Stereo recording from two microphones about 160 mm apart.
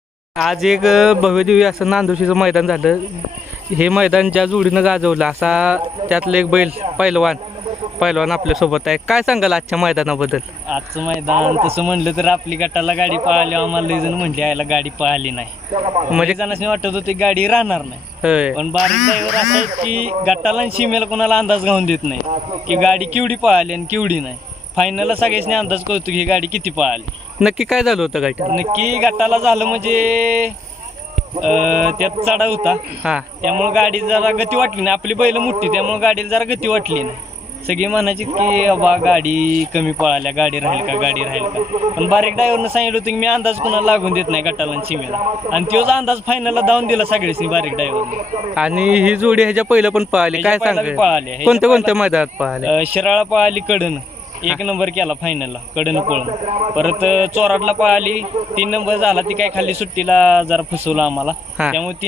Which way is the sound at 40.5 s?
50° right (ahead or behind).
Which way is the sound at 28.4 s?
50° right (ahead or behind).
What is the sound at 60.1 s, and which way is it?
Speech, 5° right (ahead or behind).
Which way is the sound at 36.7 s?
50° right (ahead or behind).